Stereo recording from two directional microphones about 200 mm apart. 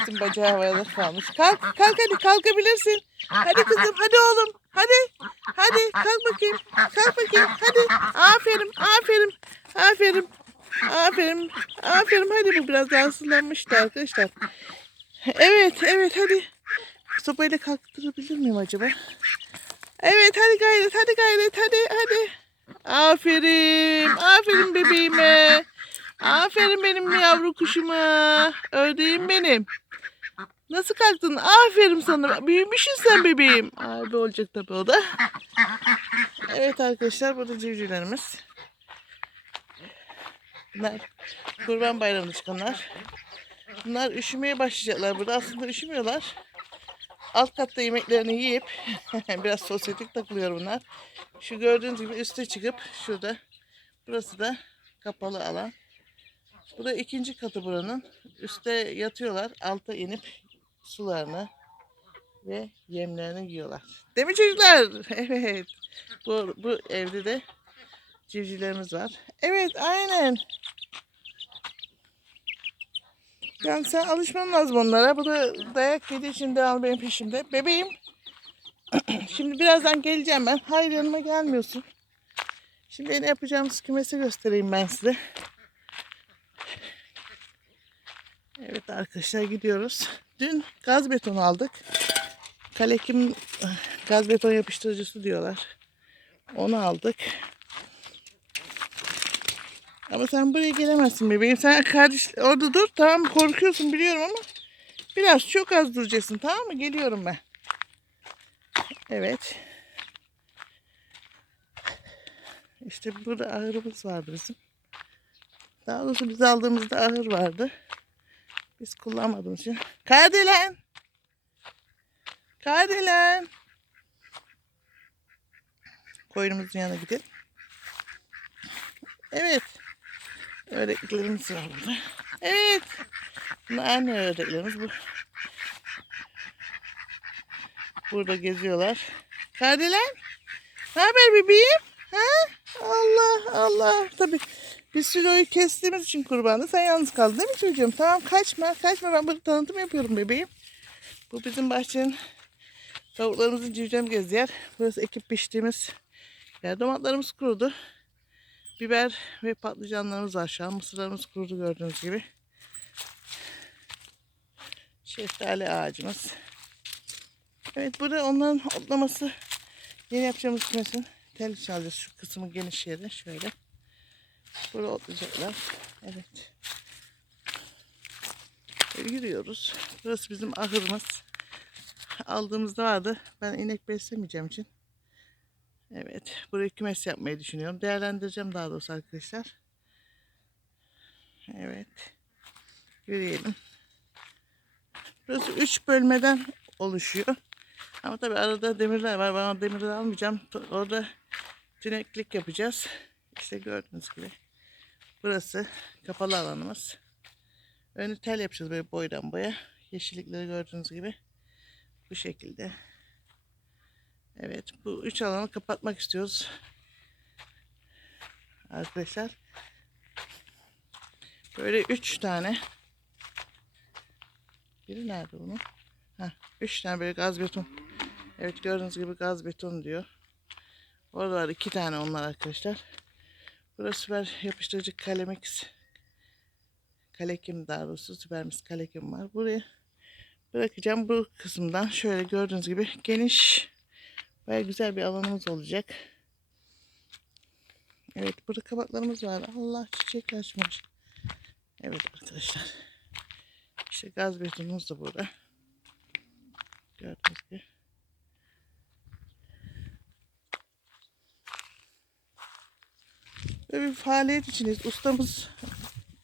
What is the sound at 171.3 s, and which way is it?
Speech, 15° right (ahead or behind).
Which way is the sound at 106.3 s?
Centre (ahead or behind).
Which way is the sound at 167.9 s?
15° right (ahead or behind).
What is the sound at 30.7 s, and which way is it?
Speech, 5° right (ahead or behind).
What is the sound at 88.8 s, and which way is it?
Speech, 10° right (ahead or behind).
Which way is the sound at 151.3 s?
Centre (ahead or behind).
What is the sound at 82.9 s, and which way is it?
Speech, 20° right (ahead or behind).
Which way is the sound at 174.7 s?
20° right (ahead or behind).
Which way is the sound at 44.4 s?
Centre (ahead or behind).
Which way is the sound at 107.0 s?
20° right (ahead or behind).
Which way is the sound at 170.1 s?
15° right (ahead or behind).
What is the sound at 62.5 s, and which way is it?
Speech, 5° left (ahead or behind).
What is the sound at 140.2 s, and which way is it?
Goose, 55° left (ahead or behind).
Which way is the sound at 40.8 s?
5° right (ahead or behind).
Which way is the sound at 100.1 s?
40° right (ahead or behind).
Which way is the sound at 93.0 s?
35° right (ahead or behind).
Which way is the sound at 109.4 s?
15° right (ahead or behind).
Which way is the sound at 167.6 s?
15° right (ahead or behind).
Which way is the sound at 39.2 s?
10° left (ahead or behind).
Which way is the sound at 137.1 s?
25° left (ahead or behind).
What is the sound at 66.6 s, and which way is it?
Speech, centre (ahead or behind).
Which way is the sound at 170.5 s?
Centre (ahead or behind).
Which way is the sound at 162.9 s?
10° left (ahead or behind).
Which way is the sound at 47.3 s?
Centre (ahead or behind).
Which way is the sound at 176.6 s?
5° left (ahead or behind).